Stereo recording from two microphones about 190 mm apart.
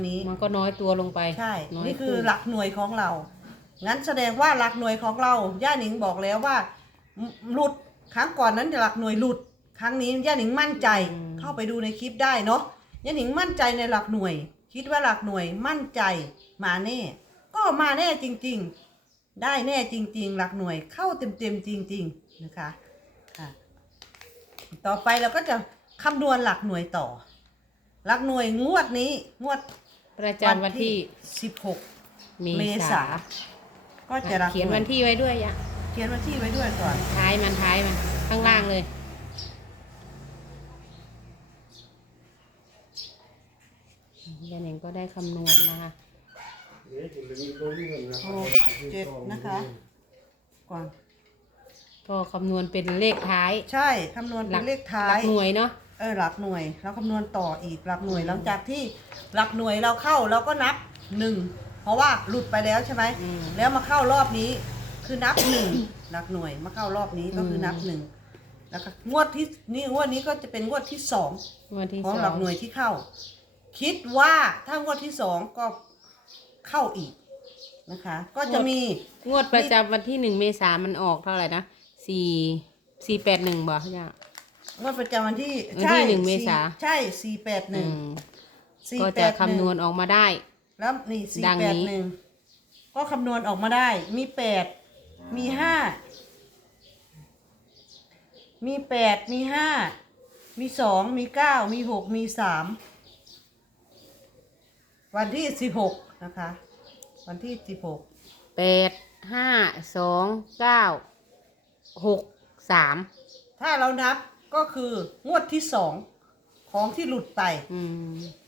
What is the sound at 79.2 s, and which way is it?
A woman's voice, 35° left (ahead or behind).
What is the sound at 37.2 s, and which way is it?
A woman's voice, 35° left (ahead or behind).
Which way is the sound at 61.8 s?
5° right (ahead or behind).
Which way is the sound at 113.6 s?
5° right (ahead or behind).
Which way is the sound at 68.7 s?
5° right (ahead or behind).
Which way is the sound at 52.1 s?
35° left (ahead or behind).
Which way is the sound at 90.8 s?
5° right (ahead or behind).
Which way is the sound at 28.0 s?
5° right (ahead or behind).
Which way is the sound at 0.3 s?
35° left (ahead or behind).